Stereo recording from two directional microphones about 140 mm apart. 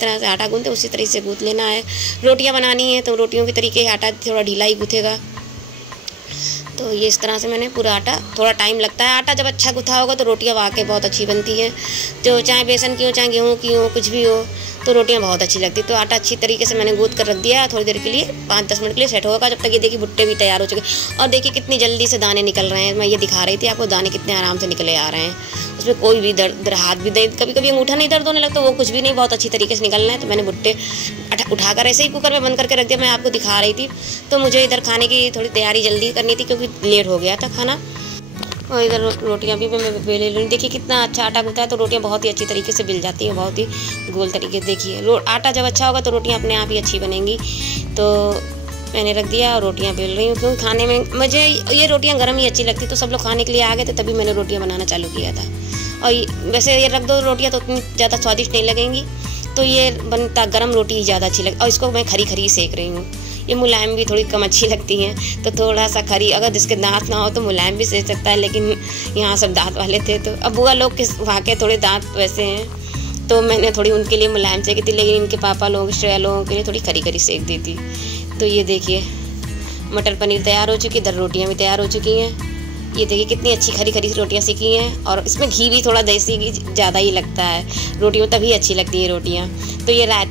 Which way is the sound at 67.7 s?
55° right (ahead or behind).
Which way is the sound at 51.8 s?
50° right (ahead or behind).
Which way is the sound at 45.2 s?
50° right (ahead or behind).